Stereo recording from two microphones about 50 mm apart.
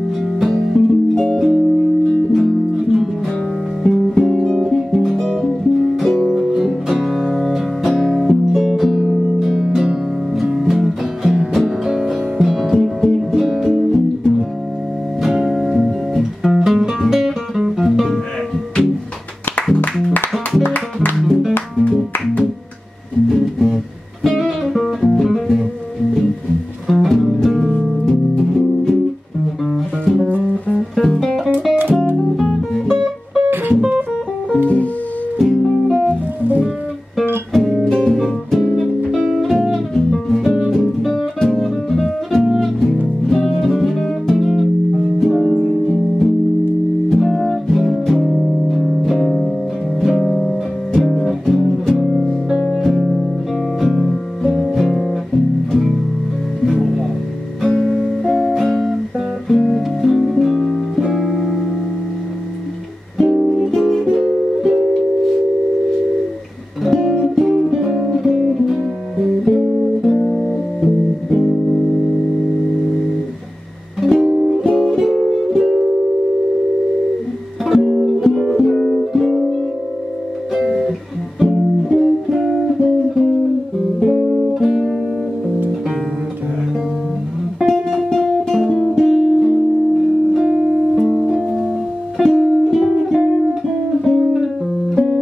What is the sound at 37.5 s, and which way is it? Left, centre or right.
Music, centre.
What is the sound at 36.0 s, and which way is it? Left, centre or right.
Music, right.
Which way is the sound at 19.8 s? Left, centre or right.
Left.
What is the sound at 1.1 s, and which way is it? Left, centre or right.
Music, centre.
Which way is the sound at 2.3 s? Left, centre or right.
Centre.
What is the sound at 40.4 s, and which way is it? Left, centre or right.
Music, centre.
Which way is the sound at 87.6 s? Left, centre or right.
Centre.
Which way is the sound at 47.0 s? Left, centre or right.
Centre.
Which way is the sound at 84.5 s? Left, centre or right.
Centre.